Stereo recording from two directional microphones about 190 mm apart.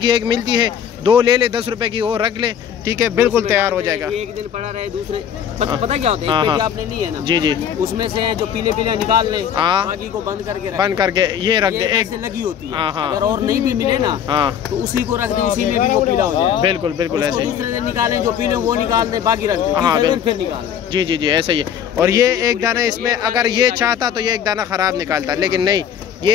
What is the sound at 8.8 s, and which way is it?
Speech, 25° right (ahead or behind).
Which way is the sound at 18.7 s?
20° right (ahead or behind).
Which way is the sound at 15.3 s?
40° left (ahead or behind).